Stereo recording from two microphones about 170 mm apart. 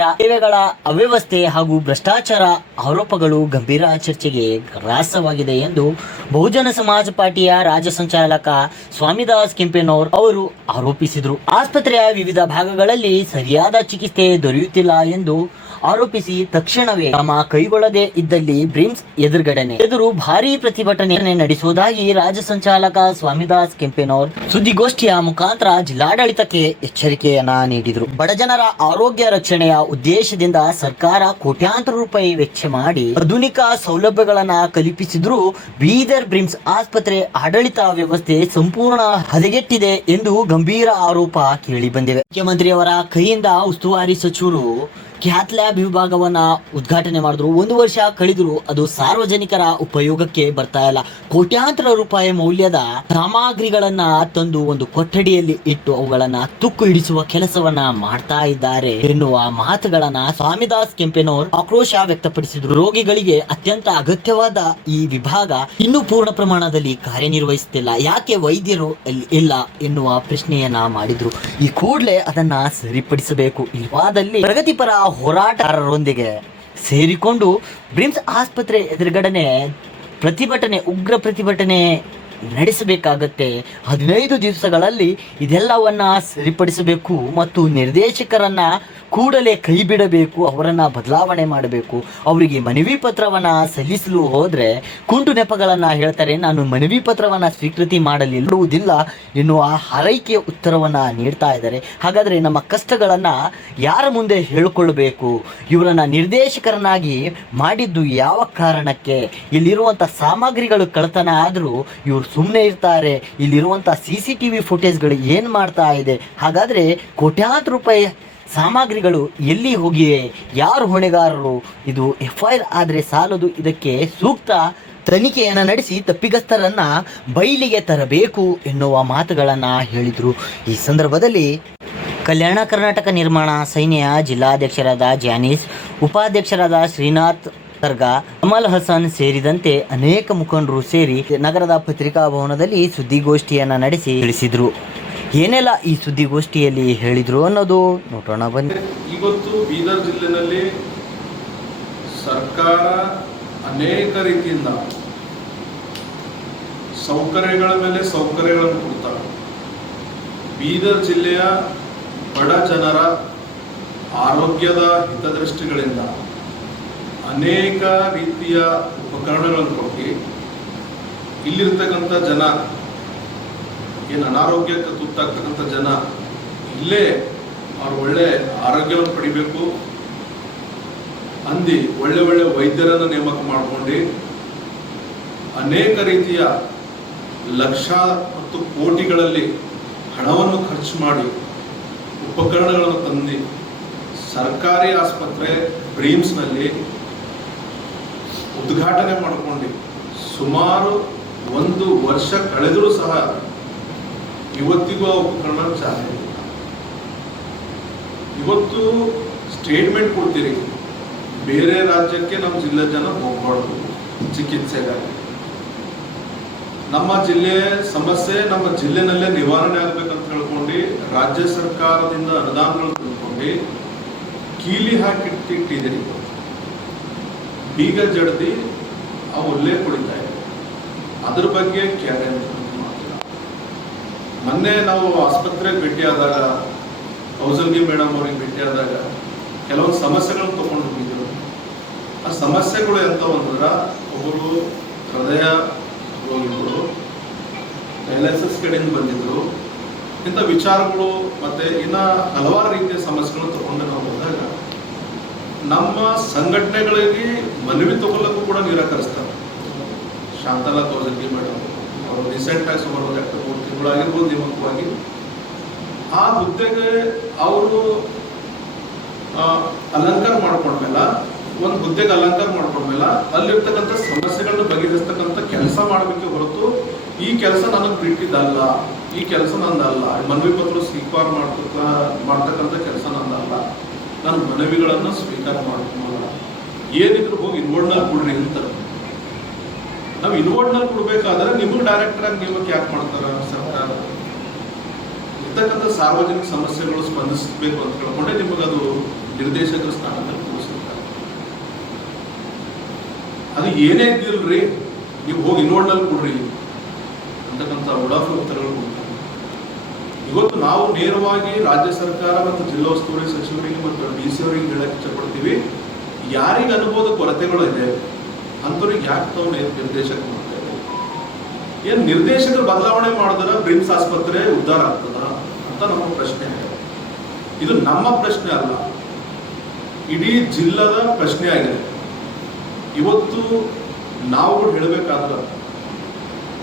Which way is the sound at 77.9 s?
10° left (ahead or behind).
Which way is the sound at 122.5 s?
10° left (ahead or behind).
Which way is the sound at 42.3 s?
35° left (ahead or behind).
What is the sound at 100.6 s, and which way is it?
Speech, 10° left (ahead or behind).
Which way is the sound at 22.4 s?
5° left (ahead or behind).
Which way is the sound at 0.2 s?
15° left (ahead or behind).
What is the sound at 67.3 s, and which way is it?
Speech, 35° left (ahead or behind).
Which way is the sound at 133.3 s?
10° left (ahead or behind).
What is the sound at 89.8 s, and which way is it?
Speech, 10° left (ahead or behind).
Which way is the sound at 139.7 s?
15° left (ahead or behind).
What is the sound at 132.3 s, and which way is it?
Speech, centre (ahead or behind).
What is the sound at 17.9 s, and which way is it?
Speech, 15° left (ahead or behind).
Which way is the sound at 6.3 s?
10° left (ahead or behind).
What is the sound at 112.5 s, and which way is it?
Speech, 10° left (ahead or behind).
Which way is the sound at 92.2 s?
5° left (ahead or behind).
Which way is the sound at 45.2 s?
30° left (ahead or behind).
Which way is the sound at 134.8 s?
Centre (ahead or behind).